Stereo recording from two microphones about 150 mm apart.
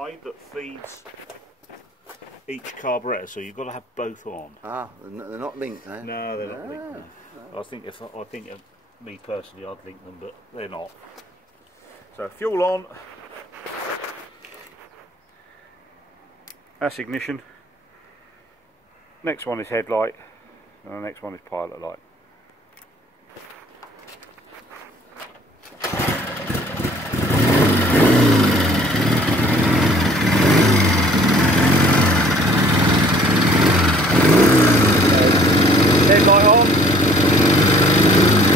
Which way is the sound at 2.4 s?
50° left (ahead or behind).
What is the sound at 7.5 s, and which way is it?
Speech, 35° left (ahead or behind).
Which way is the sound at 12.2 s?
15° left (ahead or behind).